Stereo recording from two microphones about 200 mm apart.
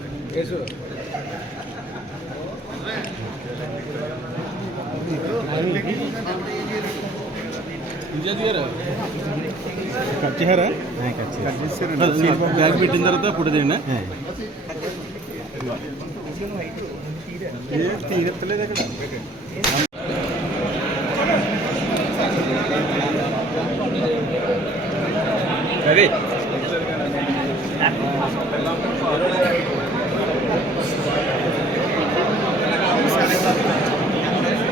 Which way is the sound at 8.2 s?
25° right (ahead or behind).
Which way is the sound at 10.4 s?
35° right (ahead or behind).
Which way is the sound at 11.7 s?
25° right (ahead or behind).